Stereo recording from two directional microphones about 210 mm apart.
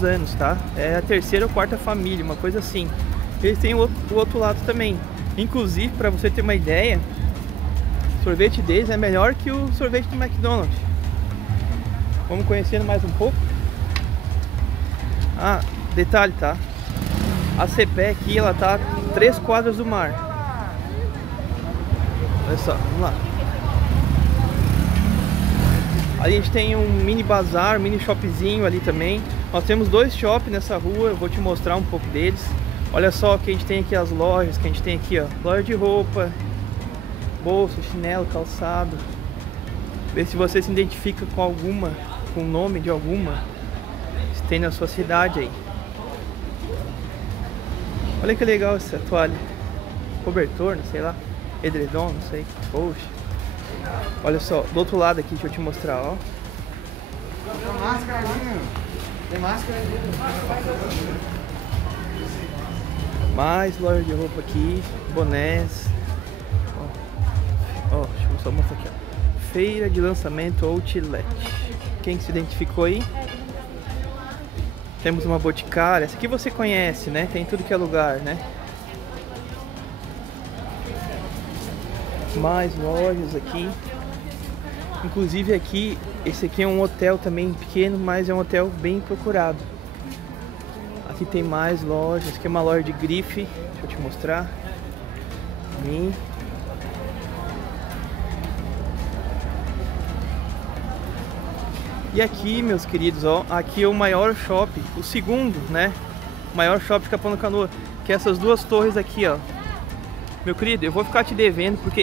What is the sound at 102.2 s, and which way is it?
Speech, 15° left (ahead or behind).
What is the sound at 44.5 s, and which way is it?
Speech, 5° left (ahead or behind).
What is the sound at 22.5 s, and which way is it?
Speech, 20° left (ahead or behind).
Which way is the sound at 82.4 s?
20° left (ahead or behind).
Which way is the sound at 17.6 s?
10° left (ahead or behind).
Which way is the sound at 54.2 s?
20° left (ahead or behind).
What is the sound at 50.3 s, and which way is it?
Speech, 5° left (ahead or behind).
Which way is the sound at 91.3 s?
20° right (ahead or behind).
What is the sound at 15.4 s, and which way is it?
Speech, 5° right (ahead or behind).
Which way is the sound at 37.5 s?
15° left (ahead or behind).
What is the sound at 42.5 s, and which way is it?
Speech, 10° left (ahead or behind).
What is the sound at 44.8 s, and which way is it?
Speech, 10° left (ahead or behind).